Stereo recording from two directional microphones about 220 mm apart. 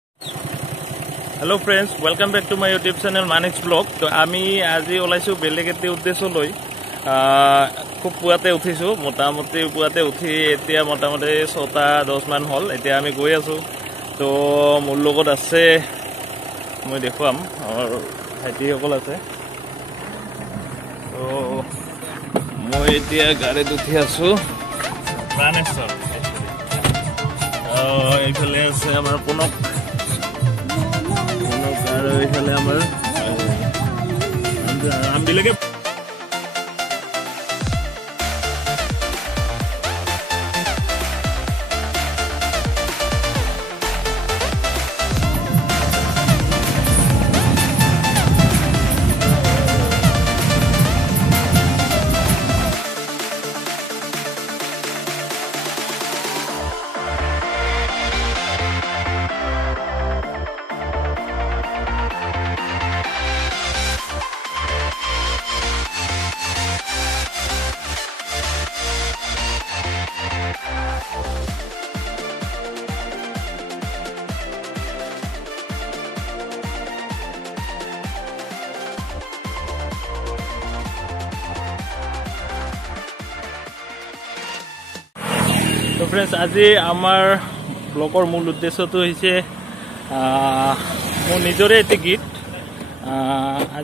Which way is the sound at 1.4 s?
5° left (ahead or behind).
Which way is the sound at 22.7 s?
Centre (ahead or behind).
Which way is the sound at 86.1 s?
Centre (ahead or behind).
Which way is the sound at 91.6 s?
Centre (ahead or behind).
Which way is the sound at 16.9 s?
Centre (ahead or behind).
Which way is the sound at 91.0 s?
30° right (ahead or behind).